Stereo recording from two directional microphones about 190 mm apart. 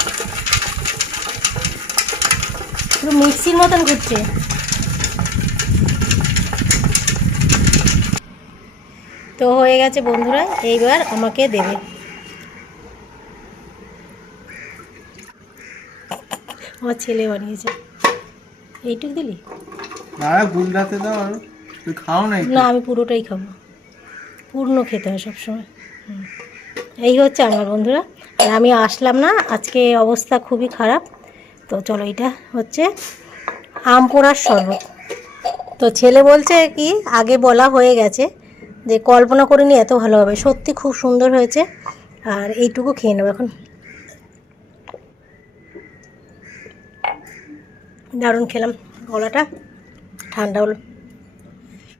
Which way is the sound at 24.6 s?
Centre (ahead or behind).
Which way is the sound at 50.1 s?
10° right (ahead or behind).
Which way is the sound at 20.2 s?
5° right (ahead or behind).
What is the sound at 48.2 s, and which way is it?
A woman's voice, centre (ahead or behind).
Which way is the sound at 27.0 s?
5° right (ahead or behind).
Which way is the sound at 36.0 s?
5° right (ahead or behind).